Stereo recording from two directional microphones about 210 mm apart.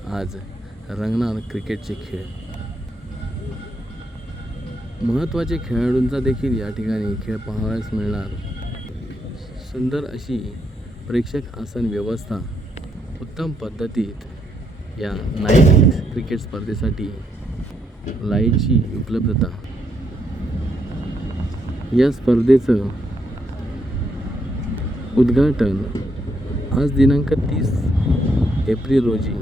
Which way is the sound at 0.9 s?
Centre (ahead or behind).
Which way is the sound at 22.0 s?
Centre (ahead or behind).